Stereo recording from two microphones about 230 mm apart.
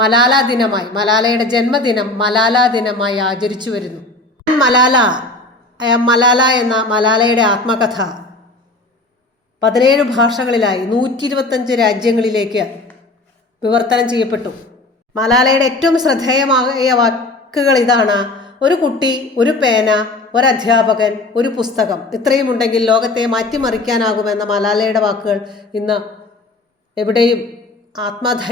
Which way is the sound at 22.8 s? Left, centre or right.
Centre.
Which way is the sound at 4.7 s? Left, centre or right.
Centre.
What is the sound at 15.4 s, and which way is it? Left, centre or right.
Speech, centre.